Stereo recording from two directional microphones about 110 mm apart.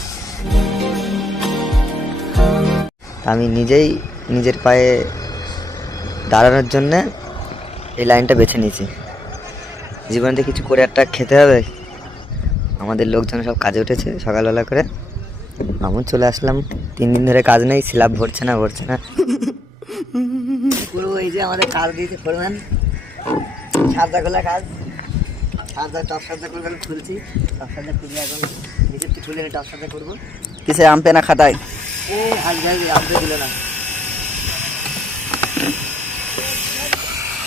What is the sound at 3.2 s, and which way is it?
Speech, 10° left (ahead or behind).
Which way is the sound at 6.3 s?
5° left (ahead or behind).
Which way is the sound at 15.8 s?
35° right (ahead or behind).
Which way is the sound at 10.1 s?
Centre (ahead or behind).